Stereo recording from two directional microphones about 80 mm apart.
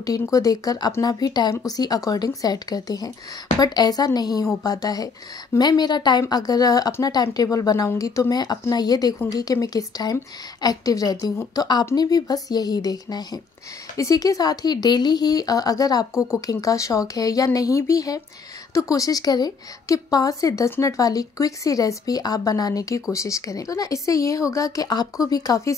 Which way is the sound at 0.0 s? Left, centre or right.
Left.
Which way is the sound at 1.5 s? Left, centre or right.
Left.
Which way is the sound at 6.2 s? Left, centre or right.
Left.